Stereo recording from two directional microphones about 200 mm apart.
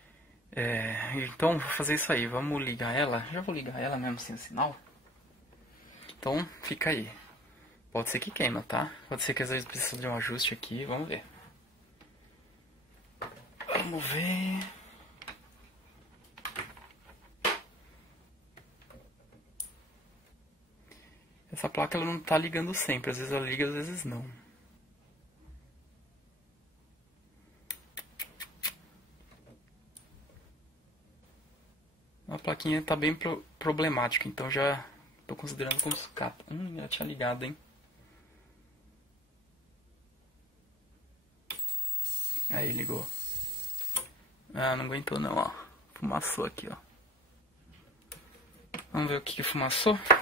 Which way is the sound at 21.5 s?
15° left (ahead or behind).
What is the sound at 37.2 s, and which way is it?
Speech, 25° left (ahead or behind).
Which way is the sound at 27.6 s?
20° left (ahead or behind).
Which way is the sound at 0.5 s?
10° left (ahead or behind).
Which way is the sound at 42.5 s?
15° left (ahead or behind).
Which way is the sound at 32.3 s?
20° left (ahead or behind).